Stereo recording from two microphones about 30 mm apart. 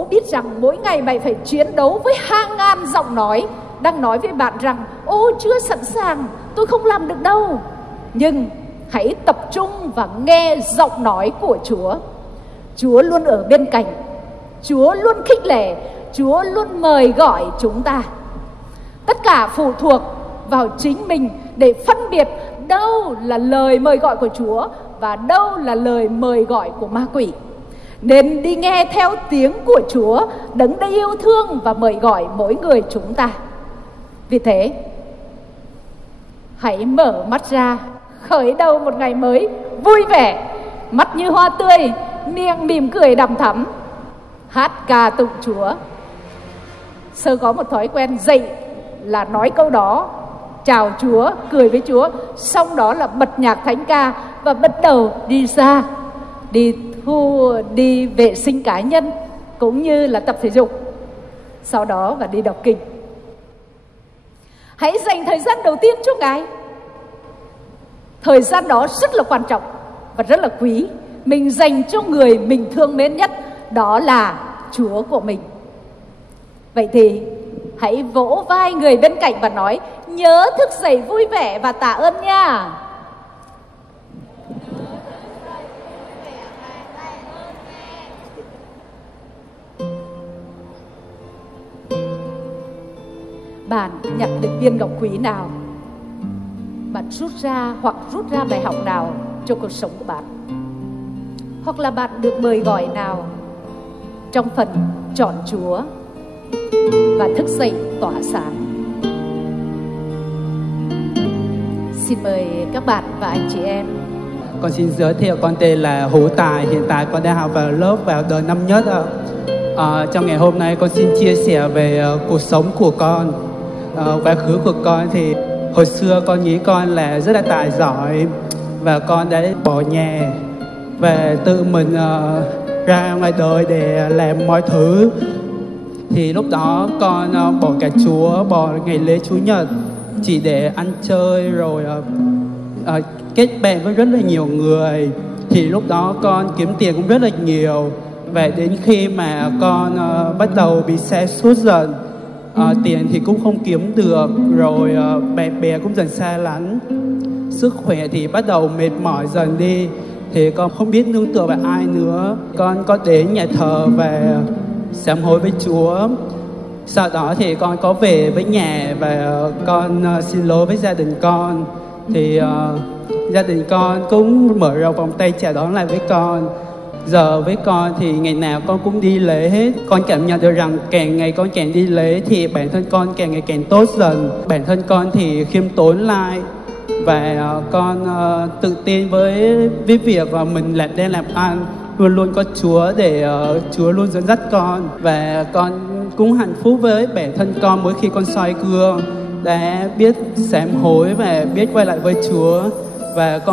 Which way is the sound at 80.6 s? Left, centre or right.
Left.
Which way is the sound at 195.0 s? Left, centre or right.
Left.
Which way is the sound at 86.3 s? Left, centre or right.
Left.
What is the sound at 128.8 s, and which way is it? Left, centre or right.
Music, left.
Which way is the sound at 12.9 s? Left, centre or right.
Left.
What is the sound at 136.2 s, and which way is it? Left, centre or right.
Music, left.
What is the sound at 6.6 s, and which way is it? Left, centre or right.
A woman's voice, left.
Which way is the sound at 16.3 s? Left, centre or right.
Left.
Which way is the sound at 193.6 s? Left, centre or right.
Left.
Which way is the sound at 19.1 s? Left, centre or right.
Left.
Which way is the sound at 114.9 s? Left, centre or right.
Left.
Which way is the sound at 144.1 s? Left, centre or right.
Left.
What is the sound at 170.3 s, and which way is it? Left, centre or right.
A woman's voice, left.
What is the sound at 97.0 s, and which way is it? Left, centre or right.
Speech, left.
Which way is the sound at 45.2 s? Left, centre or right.
Left.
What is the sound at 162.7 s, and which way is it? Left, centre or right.
A woman's voice, left.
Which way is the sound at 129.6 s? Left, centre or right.
Left.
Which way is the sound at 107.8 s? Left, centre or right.
Left.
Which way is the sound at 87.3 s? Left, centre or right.
Centre.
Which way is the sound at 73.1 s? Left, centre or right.
Left.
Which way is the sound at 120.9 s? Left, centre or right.
Left.